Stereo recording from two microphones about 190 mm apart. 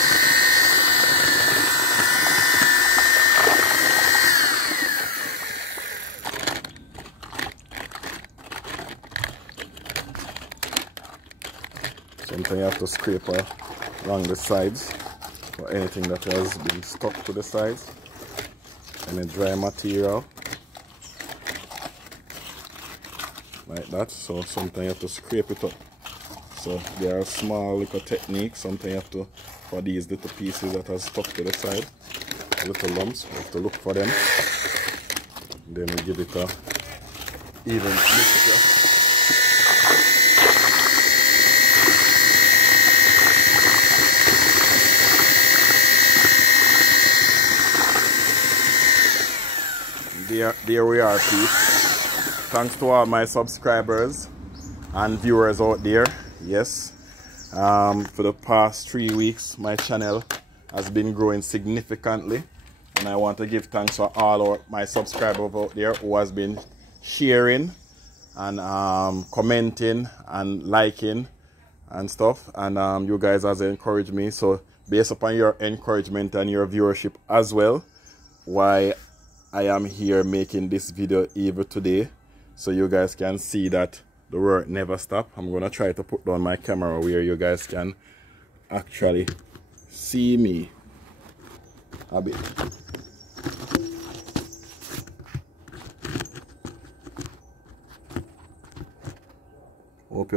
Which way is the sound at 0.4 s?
30° right (ahead or behind).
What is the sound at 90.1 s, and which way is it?
Speech, 90° right.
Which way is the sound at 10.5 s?
50° right (ahead or behind).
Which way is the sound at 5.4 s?
65° right (ahead or behind).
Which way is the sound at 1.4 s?
15° right (ahead or behind).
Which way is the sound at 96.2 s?
10° left (ahead or behind).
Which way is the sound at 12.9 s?
60° right (ahead or behind).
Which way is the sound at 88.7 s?
65° right (ahead or behind).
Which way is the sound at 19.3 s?
10° right (ahead or behind).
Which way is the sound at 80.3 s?
10° right (ahead or behind).